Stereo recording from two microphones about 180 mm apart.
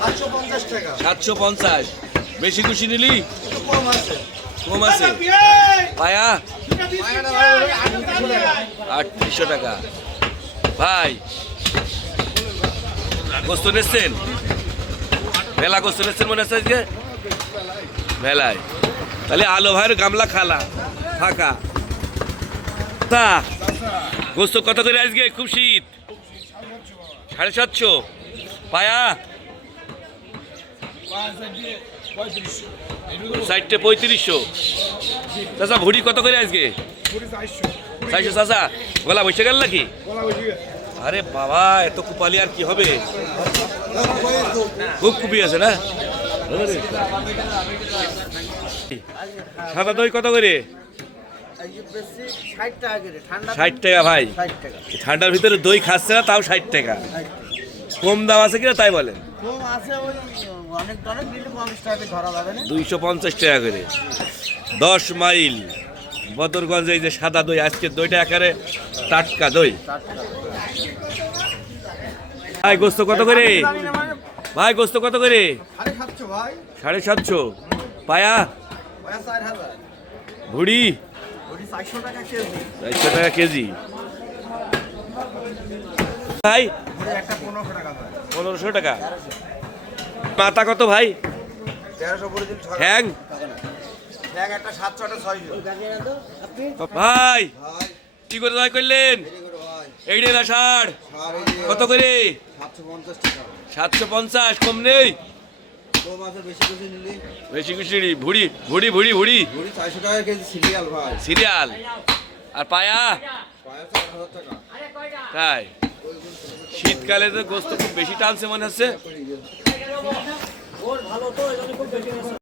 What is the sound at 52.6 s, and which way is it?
A man's voice, 10° left (ahead or behind).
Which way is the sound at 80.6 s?
5° left (ahead or behind).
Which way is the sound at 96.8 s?
5° right (ahead or behind).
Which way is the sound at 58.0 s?
10° left (ahead or behind).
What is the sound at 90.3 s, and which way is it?
A man's voice, centre (ahead or behind).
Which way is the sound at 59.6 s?
35° left (ahead or behind).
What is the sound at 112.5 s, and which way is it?
A man's voice, 25° left (ahead or behind).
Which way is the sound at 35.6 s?
20° left (ahead or behind).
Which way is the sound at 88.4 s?
5° right (ahead or behind).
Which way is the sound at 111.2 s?
Centre (ahead or behind).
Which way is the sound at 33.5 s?
Centre (ahead or behind).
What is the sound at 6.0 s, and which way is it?
Speech, 10° right (ahead or behind).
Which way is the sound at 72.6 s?
5° right (ahead or behind).